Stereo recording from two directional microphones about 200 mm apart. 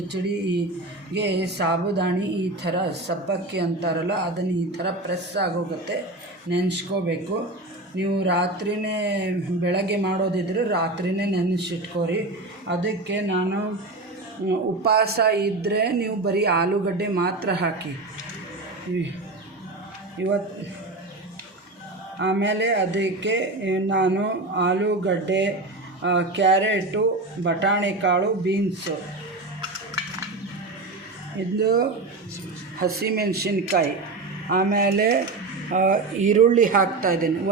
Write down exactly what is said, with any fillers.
ಕಿಚಡಿಗೆ ಸಾಬುದಾನಿ ಈ ಥರ ಸಬ್ಬಕ್ಕಿ ಅಂತಾರಲ್ಲ ಅದನ್ನು ಈ ಥರ ಪ್ರೆಸ್ ಆಗೋಗುತ್ತೆ, ನೆನೆಸ್ಕೋಬೇಕು. ನೀವು ರಾತ್ರಿಯೇ ಬೆಳಗ್ಗೆ ಮಾಡೋದಿದ್ರೆ ರಾತ್ರಿಯೇ ನೆನೆಸಿಟ್ಕೋರಿ. ಅದಕ್ಕೆ ನಾನು ಉಪವಾಸ ಇದ್ದರೆ ನೀವು ಬರೀ ಆಲೂಗಡ್ಡೆ ಮಾತ್ರ ಹಾಕಿ ಇವತ್ತು. ಆಮೇಲೆ ಅದಕ್ಕೆ ನಾನು ಆಲೂಗಡ್ಡೆ, ಕ್ಯಾರೆಟು, ಬಟಾಣಿಕಾಳು, ಬೀನ್ಸು, ಇದು ಹಸಿಮೆಣಸಿನ್ಕಾಯಿ, ಆಮೇಲೆ ಈರುಳ್ಳಿ ಹಾಕ್ತಾಯಿದ್ದೀನಿ.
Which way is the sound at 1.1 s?
55° right (ahead or behind).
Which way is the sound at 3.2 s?
55° right (ahead or behind).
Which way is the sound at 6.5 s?
60° right (ahead or behind).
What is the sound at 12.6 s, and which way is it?
Speech, 60° right (ahead or behind).